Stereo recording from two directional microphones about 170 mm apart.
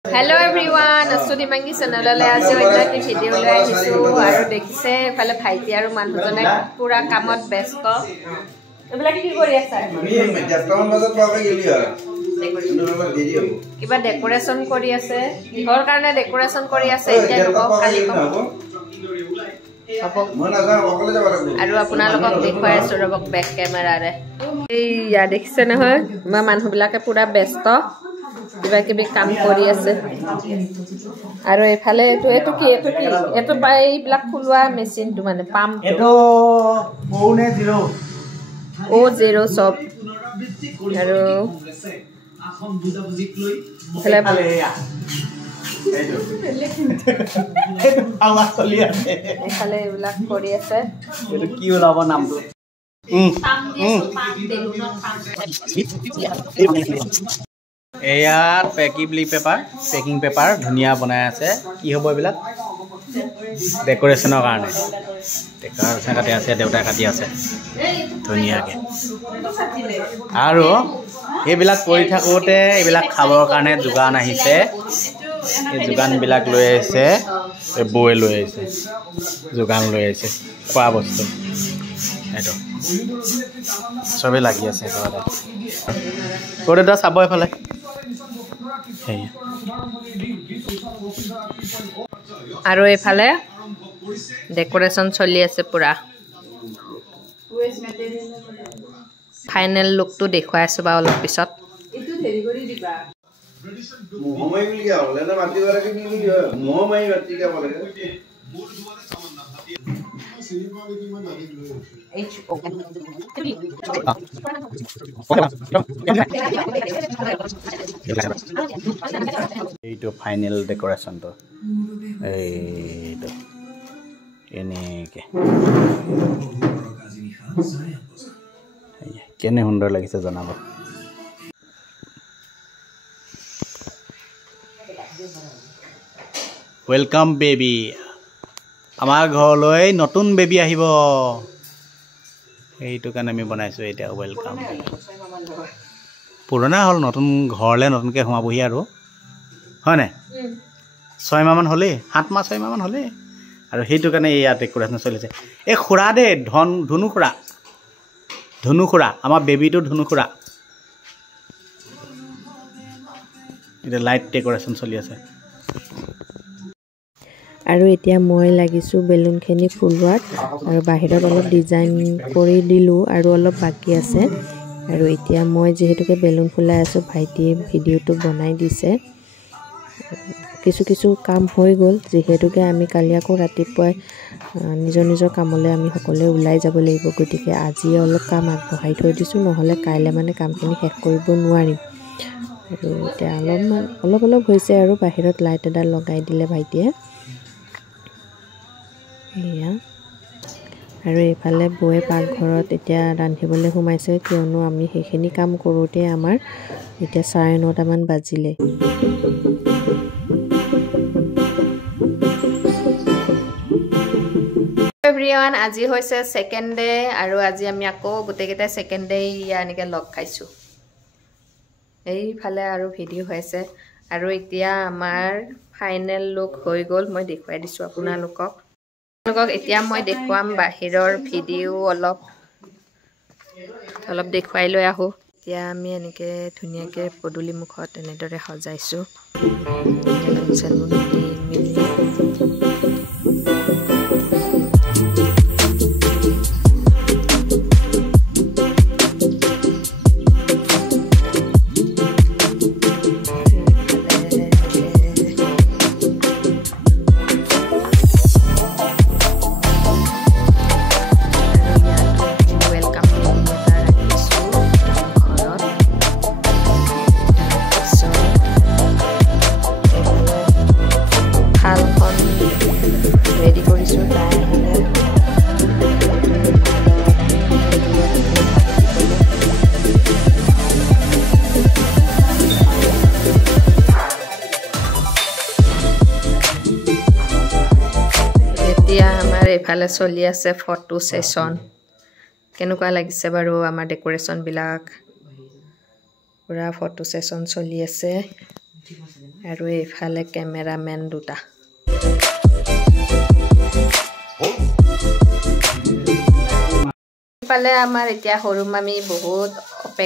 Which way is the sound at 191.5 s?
50° left (ahead or behind).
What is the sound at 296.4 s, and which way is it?
Speech, centre (ahead or behind).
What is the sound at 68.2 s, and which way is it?
Speech, centre (ahead or behind).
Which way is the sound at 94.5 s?
Centre (ahead or behind).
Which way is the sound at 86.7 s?
5° right (ahead or behind).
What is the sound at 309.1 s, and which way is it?
Speech, centre (ahead or behind).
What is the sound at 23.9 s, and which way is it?
A woman's voice, 5° left (ahead or behind).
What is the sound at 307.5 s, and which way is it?
Speech, 20° right (ahead or behind).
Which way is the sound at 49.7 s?
15° right (ahead or behind).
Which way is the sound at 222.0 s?
5° left (ahead or behind).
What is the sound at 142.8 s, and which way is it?
Speech, centre (ahead or behind).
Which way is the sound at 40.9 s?
25° right (ahead or behind).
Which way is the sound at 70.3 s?
5° left (ahead or behind).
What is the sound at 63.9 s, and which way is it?
Speech, centre (ahead or behind).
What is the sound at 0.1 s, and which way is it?
A woman's voice, 5° left (ahead or behind).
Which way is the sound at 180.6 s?
50° left (ahead or behind).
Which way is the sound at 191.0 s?
40° left (ahead or behind).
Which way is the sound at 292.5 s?
Centre (ahead or behind).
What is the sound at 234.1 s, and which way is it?
A woman's voice, centre (ahead or behind).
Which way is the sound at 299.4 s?
5° left (ahead or behind).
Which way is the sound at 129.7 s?
15° left (ahead or behind).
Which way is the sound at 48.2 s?
40° left (ahead or behind).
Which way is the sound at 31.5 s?
25° right (ahead or behind).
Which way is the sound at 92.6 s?
5° right (ahead or behind).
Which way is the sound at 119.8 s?
5° right (ahead or behind).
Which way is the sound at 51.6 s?
20° left (ahead or behind).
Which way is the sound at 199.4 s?
55° left (ahead or behind).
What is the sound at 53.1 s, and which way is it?
Speech, centre (ahead or behind).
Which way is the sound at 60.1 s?
5° left (ahead or behind).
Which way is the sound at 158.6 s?
5° right (ahead or behind).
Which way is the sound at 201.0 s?
55° left (ahead or behind).